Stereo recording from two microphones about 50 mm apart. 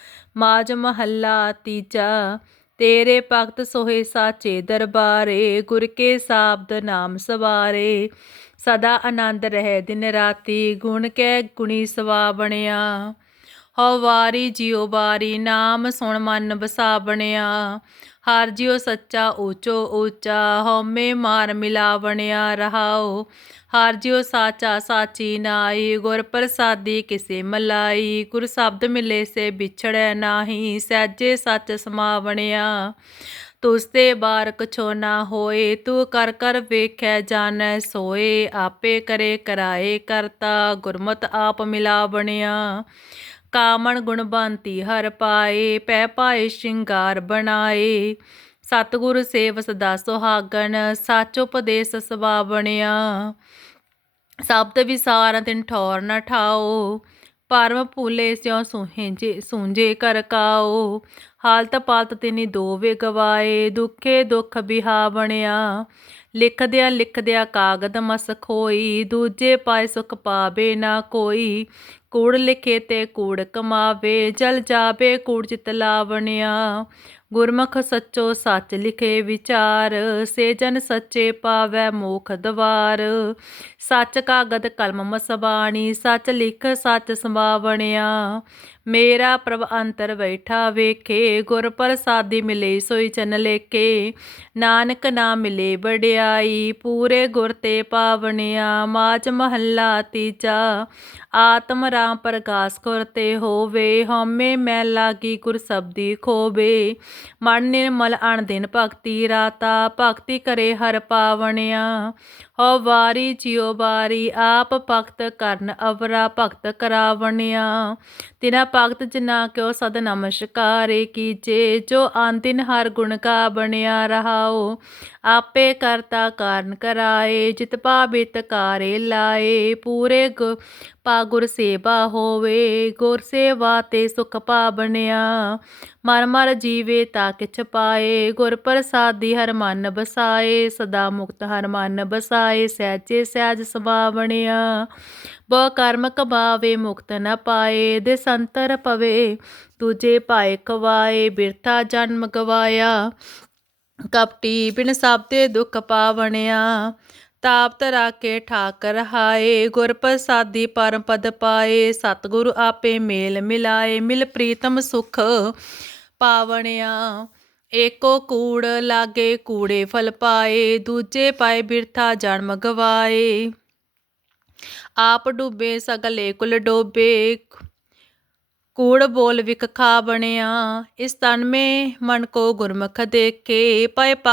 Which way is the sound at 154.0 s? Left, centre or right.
Centre.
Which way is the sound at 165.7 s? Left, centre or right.
Right.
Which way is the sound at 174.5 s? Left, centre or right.
Centre.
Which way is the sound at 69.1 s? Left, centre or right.
Right.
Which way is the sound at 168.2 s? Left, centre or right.
Centre.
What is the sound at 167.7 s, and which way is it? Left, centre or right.
Speech, right.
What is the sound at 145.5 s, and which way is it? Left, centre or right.
A woman's voice, right.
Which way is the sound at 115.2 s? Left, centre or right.
Right.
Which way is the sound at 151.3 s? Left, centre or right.
Right.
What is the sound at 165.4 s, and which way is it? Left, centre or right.
Speech, right.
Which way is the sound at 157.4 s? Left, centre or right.
Centre.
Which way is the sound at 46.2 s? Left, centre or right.
Centre.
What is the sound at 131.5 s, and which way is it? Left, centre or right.
A woman's voice, right.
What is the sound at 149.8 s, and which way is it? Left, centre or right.
A woman's voice, right.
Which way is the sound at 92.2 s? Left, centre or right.
Right.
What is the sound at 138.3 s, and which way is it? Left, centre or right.
A woman's voice, right.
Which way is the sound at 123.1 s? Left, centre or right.
Right.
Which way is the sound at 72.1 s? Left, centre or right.
Right.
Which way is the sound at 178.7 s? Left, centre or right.
Centre.